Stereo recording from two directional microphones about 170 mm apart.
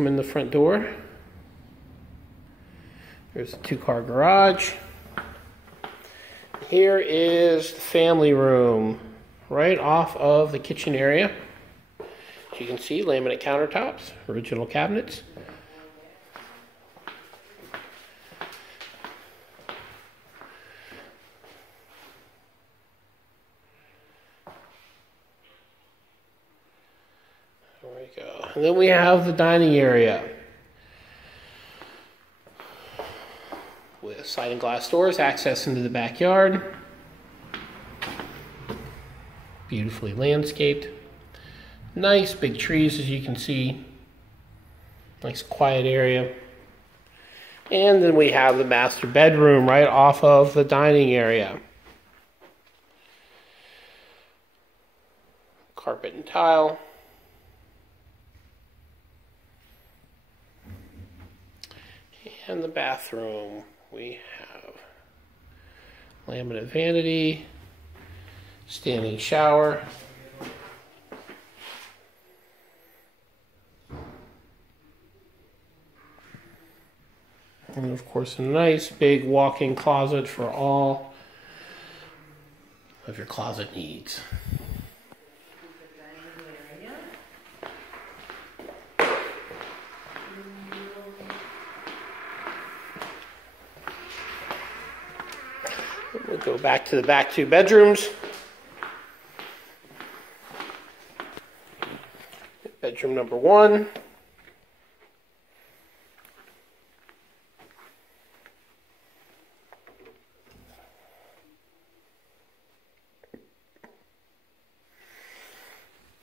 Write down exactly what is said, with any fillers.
In the front door, there's a two-car garage. Here is the family room, right off of the kitchen area. As you can see, laminate countertops, original cabinets. There we go. And then we have the dining area with sliding glass doors, access into the backyard. Beautifully landscaped. Nice big trees, as you can see. Nice quiet area. And then we have the master bedroom right off of the dining area. Carpet and tile. And the bathroom, we have laminate vanity, standing shower, and of course a nice big walk-in closet for all of your closet needs. We'll go back to the back two bedrooms. Bedroom number one.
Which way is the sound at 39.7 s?
Centre (ahead or behind).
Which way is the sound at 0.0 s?
5° left (ahead or behind).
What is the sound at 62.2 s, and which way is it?
Speech, 5° left (ahead or behind).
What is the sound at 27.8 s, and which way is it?
Speech, centre (ahead or behind).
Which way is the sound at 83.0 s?
5° right (ahead or behind).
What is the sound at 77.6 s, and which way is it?
Speech, 5° left (ahead or behind).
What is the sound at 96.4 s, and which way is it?
Speech, 15° left (ahead or behind).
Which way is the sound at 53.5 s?
Centre (ahead or behind).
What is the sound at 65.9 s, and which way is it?
Speech, 10° left (ahead or behind).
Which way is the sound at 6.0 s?
15° left (ahead or behind).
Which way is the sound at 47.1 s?
15° left (ahead or behind).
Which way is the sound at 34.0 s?
Centre (ahead or behind).